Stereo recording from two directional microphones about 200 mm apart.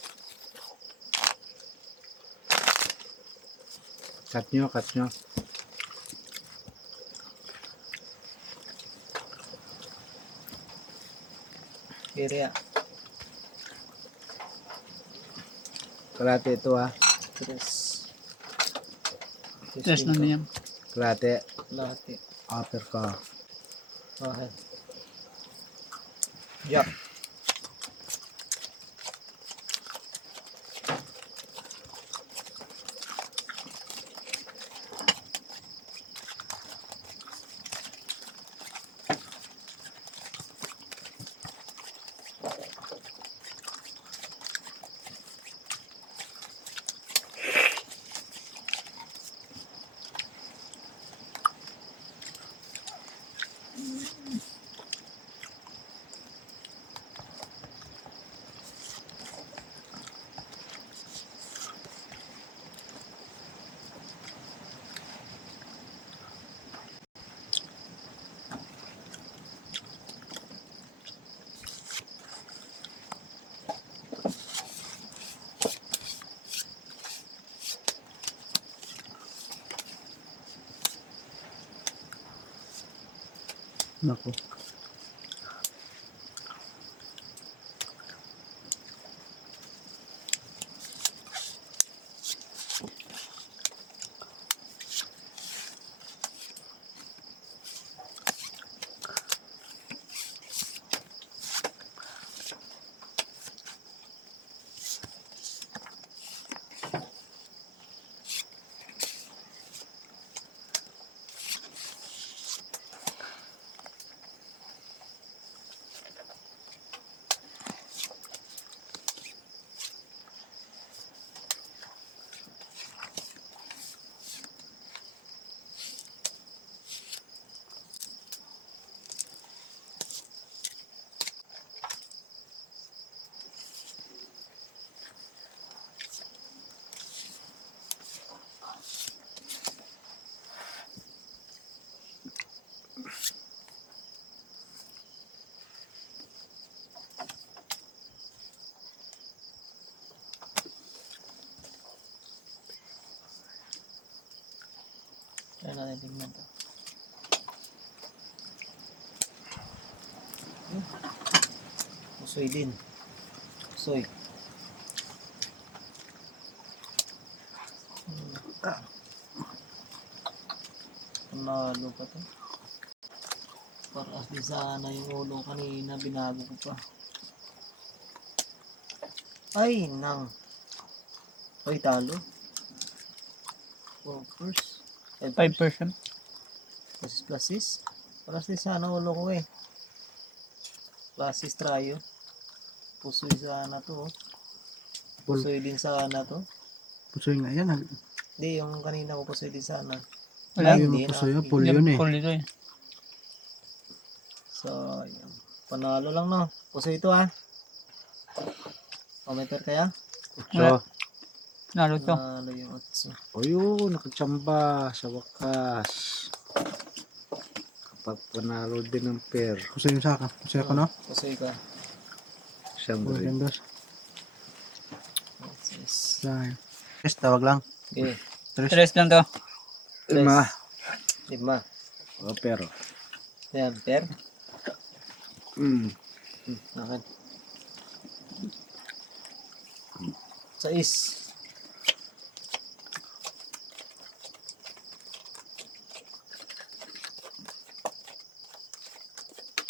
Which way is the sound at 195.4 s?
45° right (ahead or behind).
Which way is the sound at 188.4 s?
45° right (ahead or behind).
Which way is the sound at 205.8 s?
45° right (ahead or behind).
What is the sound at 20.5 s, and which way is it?
Cricket, 5° left (ahead or behind).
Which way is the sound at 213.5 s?
5° right (ahead or behind).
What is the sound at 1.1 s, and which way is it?
Insect, 10° right (ahead or behind).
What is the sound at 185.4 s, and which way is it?
Speech, centre (ahead or behind).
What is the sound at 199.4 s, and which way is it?
Speech, 50° right (ahead or behind).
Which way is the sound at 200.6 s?
Centre (ahead or behind).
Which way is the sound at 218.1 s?
5° left (ahead or behind).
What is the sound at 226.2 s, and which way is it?
Speech, 5° right (ahead or behind).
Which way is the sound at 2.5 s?
10° right (ahead or behind).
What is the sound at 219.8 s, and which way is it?
Speech, 10° right (ahead or behind).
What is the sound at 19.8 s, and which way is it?
Speech, 20° left (ahead or behind).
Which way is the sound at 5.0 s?
10° right (ahead or behind).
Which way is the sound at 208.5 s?
Centre (ahead or behind).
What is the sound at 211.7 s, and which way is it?
Speech, 5° left (ahead or behind).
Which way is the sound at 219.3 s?
10° left (ahead or behind).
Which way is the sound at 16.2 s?
5° left (ahead or behind).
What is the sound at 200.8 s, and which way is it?
Speech, 15° right (ahead or behind).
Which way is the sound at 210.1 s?
Centre (ahead or behind).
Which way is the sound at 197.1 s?
10° right (ahead or behind).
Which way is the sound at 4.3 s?
Centre (ahead or behind).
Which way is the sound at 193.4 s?
45° right (ahead or behind).